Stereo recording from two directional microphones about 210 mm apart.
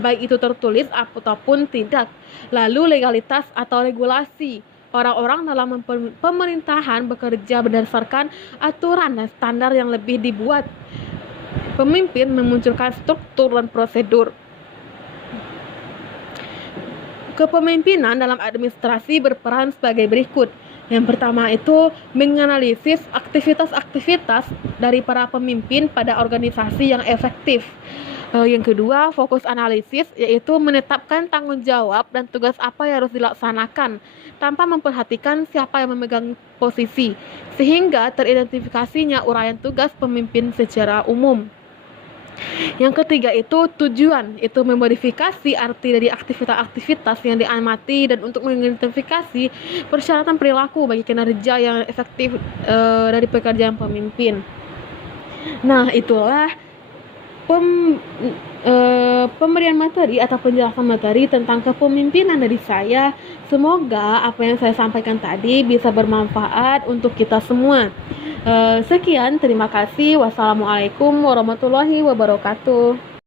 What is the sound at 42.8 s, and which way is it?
A woman's voice, 45° left (ahead or behind).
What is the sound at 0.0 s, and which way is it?
A woman's voice, 40° left (ahead or behind).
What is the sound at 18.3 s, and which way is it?
Speech, 40° left (ahead or behind).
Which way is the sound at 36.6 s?
45° left (ahead or behind).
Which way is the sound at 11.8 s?
40° left (ahead or behind).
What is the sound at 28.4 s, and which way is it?
Speech, 45° left (ahead or behind).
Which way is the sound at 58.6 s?
30° left (ahead or behind).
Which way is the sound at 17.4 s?
40° left (ahead or behind).